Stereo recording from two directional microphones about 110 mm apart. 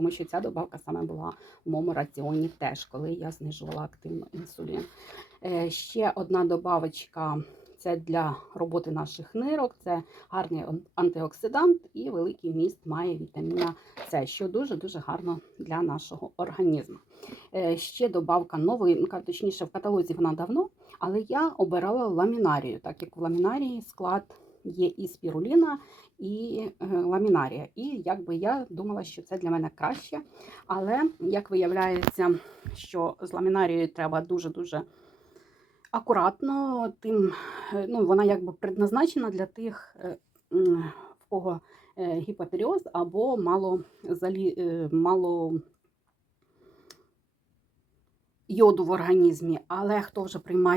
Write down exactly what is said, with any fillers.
Тому що ця добавка саме була в моєму раціоні теж, коли я знижувала активно інсулін. Ще одна добавочка – це для роботи наших нирок, це гарний антиоксидант і великий вміст має вітаміна С, що дуже-дуже гарно для нашого організму. Ще добавка новинка, точніше в каталозі вона давно, але я обирала ламінарію, так як в ламінарії склад є і спіруліна, і ламінарія. І якби я думала, що це для мене краще, але як виявляється, що з ламінарією треба дуже-дуже акуратно, тим, ну, вона якби предназначена для тих, в кого гіпотиреоз або мало, залі, мало йоду в організмі, але хто вже приймає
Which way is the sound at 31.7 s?
5° left (ahead or behind).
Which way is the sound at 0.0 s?
30° left (ahead or behind).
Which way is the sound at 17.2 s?
25° left (ahead or behind).